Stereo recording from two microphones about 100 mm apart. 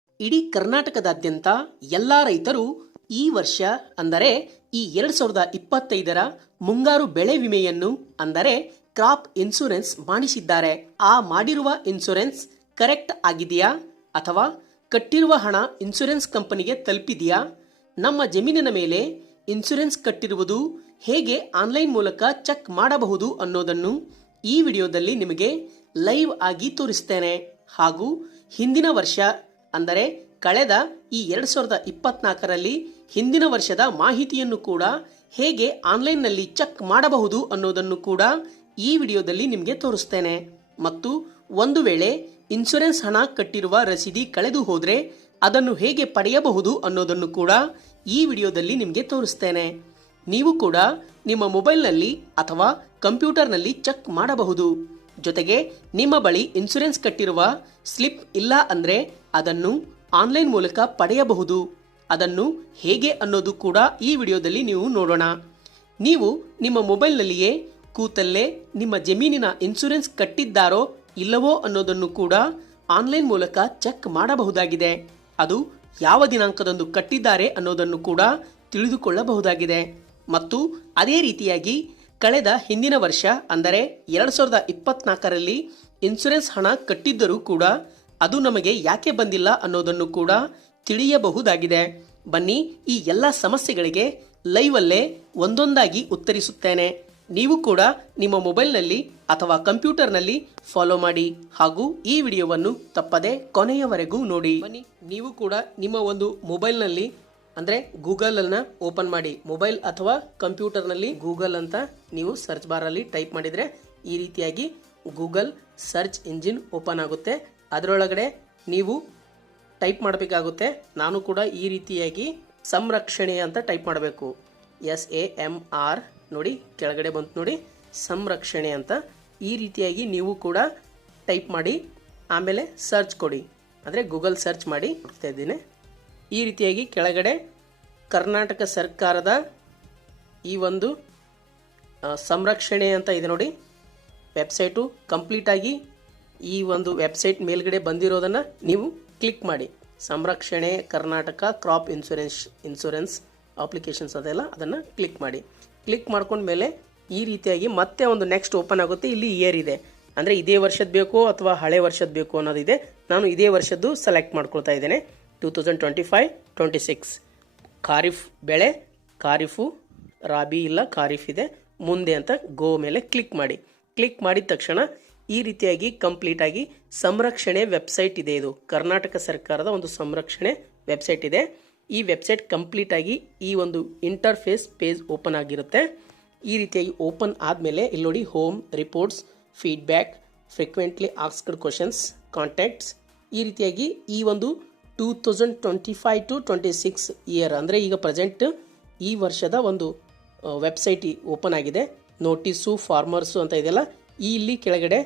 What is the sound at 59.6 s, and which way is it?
Speech, 35° right (ahead or behind).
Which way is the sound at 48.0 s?
40° right (ahead or behind).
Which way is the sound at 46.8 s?
55° right (ahead or behind).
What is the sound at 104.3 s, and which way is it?
Speech, 50° right (ahead or behind).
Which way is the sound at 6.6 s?
20° right (ahead or behind).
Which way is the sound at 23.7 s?
35° right (ahead or behind).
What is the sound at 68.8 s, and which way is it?
Speech, 50° right (ahead or behind).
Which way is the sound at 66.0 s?
45° right (ahead or behind).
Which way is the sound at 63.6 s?
65° right (ahead or behind).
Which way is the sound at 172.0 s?
35° right (ahead or behind).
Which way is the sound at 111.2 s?
30° right (ahead or behind).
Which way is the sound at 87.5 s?
65° right (ahead or behind).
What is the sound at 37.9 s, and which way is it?
Speech, 50° right (ahead or behind).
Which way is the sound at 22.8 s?
45° right (ahead or behind).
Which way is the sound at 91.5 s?
65° right (ahead or behind).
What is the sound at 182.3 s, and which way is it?
Speech, 35° right (ahead or behind).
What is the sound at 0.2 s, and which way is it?
A woman's voice, 40° right (ahead or behind).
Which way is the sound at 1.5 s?
55° right (ahead or behind).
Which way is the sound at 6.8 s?
45° right (ahead or behind).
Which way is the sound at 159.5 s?
35° right (ahead or behind).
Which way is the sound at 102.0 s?
40° right (ahead or behind).